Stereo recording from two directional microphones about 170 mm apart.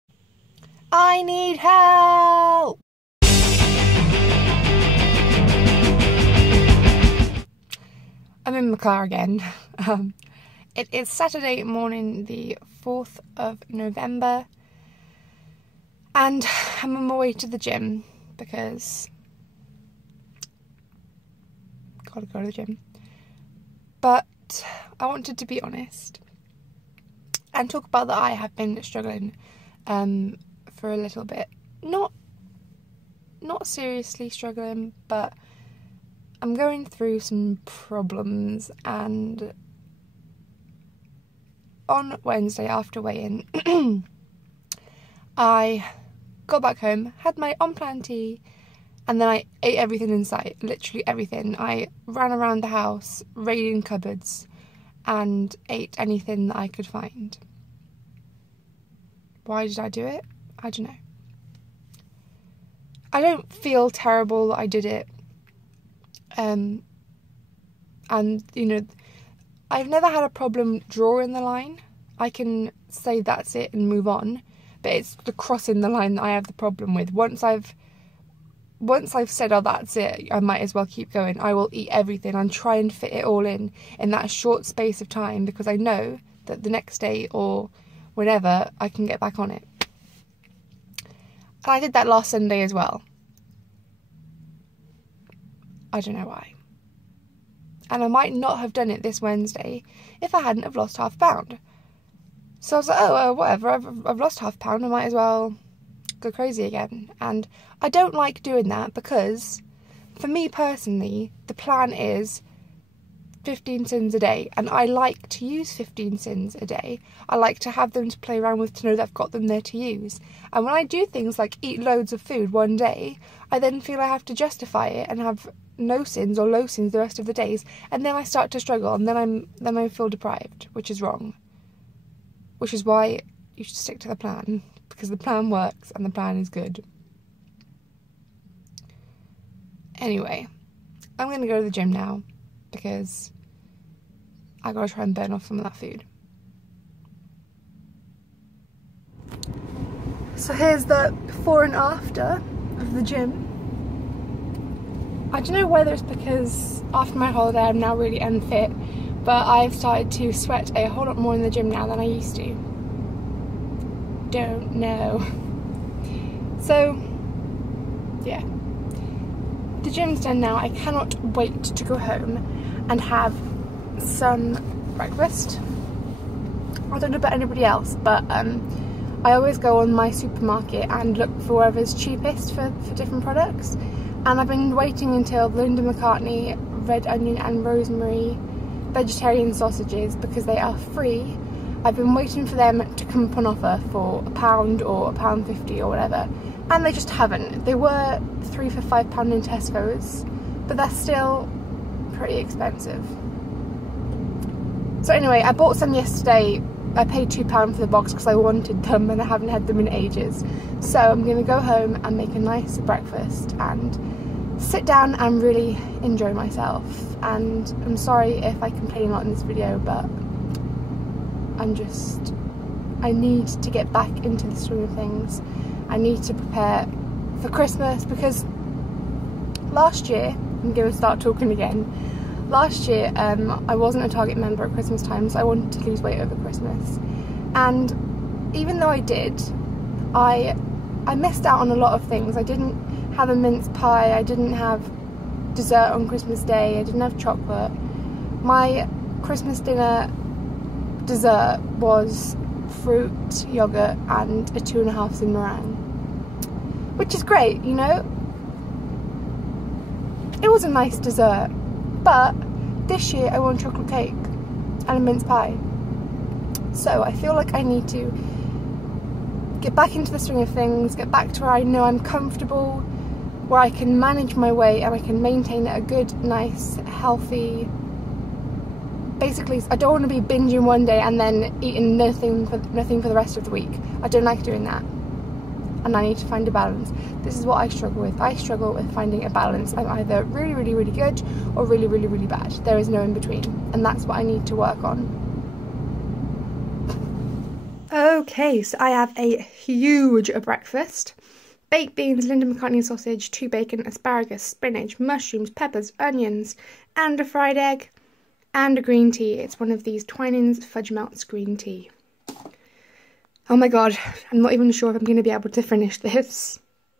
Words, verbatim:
I need help! I'm in my car again. Um, it is Saturday morning, the fourth of November, and I'm on my way to the gym because gotta go to the gym. But I wanted to be honest and talk about that I have been struggling um, for a little bit. Not, not seriously struggling, but I'm going through some problems, and on Wednesday after weigh-in, I got back home, had my on-plan tea, and then I ate everything in sight, literally everything. I ran around the house, raiding cupboards, and ate anything that I could find. Why did I do it? I don't know. I don't feel terrible that I did it. Um, and, you know, I've never had a problem drawing the line. I can say that's it and move on, but it's the crossing the line that I have the problem with. Once I've, once I've said, oh, that's it, I might as well keep going. I will eat everything and try and fit it all in, in that short space of time, because I know that the next day or whenever I can get back on it. And I did that last Sunday as well. I don't know why. And I might not have done it this Wednesday if I hadn't have lost half a pound. So I was like, oh, uh, whatever, I've, I've lost half a pound, I might as well go crazy again. And I don't like doing that because, for me personally, the plan is fifteen sins a day. And I like to use fifteen sins a day. I like to have them to play around with, to know that I've got them there to use. And when I do things like eat loads of food one day, I then feel I have to justify it and have no sins or low sins the rest of the days, and then I start to struggle, and then I'm then I feel deprived, which is wrong. Which is why you should stick to the plan, because the plan works and the plan is good. Anyway, I'm going to go to the gym now because I got to try and burn off some of that food. So here's the before and after of the gym. I don't know whether it's because after my holiday I'm now really unfit, but I've started to sweat a whole lot more in the gym now than I used to. Don't know. So, yeah. The gym's done now. I cannot wait to go home and have some breakfast. I don't know about anybody else, but um, I always go on my supermarket and look for whatever's cheapest for, for different products. And I've been waiting until Linda McCartney red onion and rosemary vegetarian sausages, because they are free. I've been waiting for them to come up on offer for a pound or a pound fifty or whatever, and they just haven't. They were three for five pound in Tesco's, but that's still pretty expensive. So anyway, I bought some yesterday. I paid two pounds for the box because I wanted them and I haven't had them in ages. So I'm going to go home and make a nice breakfast and sit down and really enjoy myself. And I'm sorry if I complain a lot in this video, but I'm just, I need to get back into the swing of things. I need to prepare for Christmas, because last year, I'm going to start talking again. Last year, um, I wasn't a Target member at Christmas time, so I wanted to lose weight over Christmas. And even though I did, I I missed out on a lot of things. I didn't have a mince pie, I didn't have dessert on Christmas Day, I didn't have chocolate. My Christmas dinner dessert was fruit, yoghurt and a two and a half sin meringue. Which is great, you know? It was a nice dessert. But this year I want chocolate cake and a mince pie. So I feel like I need to get back into the swing of things, get back to where I know I'm comfortable, where I can manage my weight and I can maintain a good, nice, healthy... Basically, I don't want to be binging one day and then eating nothing for, nothing for the rest of the week. I don't like doing that. And I need to find a balance. This is what I struggle with. I struggle with finding a balance. I'm either really, really, really good or really, really, really bad. There is no in between. And that's what I need to work on. Okay, so I have a huge breakfast. Baked beans, Linda McCartney sausage, two bacon, asparagus, spinach, mushrooms, peppers, onions, and a fried egg, and a green tea. It's one of these Twinings Fudge Melts green tea. Oh my god, I'm not even sure if I'm going to be able to finish this.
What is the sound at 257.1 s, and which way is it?
Speech, centre (ahead or behind).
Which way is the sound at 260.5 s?
Centre (ahead or behind).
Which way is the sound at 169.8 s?
Centre (ahead or behind).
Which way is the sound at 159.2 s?
Centre (ahead or behind).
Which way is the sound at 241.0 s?
Centre (ahead or behind).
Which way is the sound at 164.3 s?
Centre (ahead or behind).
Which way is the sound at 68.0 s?
Centre (ahead or behind).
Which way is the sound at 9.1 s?
Centre (ahead or behind).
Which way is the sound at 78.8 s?
Centre (ahead or behind).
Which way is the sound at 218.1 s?
5° right (ahead or behind).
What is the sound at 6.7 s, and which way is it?
Music, centre (ahead or behind).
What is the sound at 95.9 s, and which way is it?
A woman's voice, centre (ahead or behind).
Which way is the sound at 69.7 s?
Centre (ahead or behind).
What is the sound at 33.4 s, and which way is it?
A woman's voice, centre (ahead or behind).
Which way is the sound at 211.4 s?
5° right (ahead or behind).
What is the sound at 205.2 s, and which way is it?
Speech, centre (ahead or behind).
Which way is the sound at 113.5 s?
Centre (ahead or behind).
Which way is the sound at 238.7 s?
Centre (ahead or behind).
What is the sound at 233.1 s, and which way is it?
Speech, centre (ahead or behind).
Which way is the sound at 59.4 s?
Centre (ahead or behind).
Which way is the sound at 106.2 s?
Centre (ahead or behind).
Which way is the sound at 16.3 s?
Centre (ahead or behind).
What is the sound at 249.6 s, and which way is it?
Speech, 5° right (ahead or behind).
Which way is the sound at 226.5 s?
Centre (ahead or behind).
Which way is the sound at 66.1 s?
Centre (ahead or behind).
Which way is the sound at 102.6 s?
Centre (ahead or behind).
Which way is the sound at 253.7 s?
Centre (ahead or behind).